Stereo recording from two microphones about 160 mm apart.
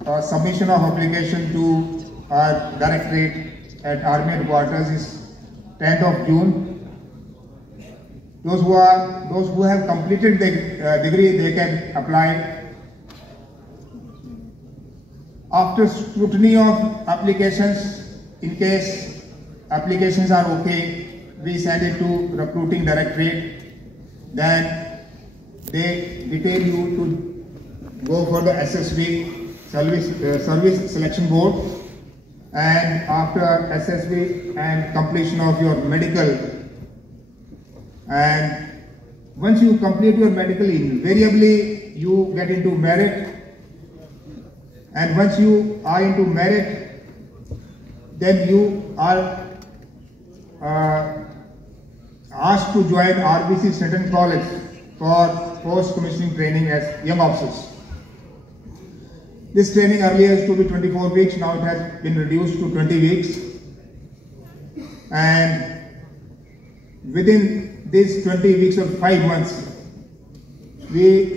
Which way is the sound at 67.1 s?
15° right (ahead or behind).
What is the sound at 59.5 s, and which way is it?
A man's voice, 20° right (ahead or behind).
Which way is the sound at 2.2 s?
20° right (ahead or behind).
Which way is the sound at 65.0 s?
20° right (ahead or behind).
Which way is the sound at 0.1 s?
20° right (ahead or behind).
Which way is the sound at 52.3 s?
20° right (ahead or behind).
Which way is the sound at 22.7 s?
20° right (ahead or behind).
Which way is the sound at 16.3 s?
20° right (ahead or behind).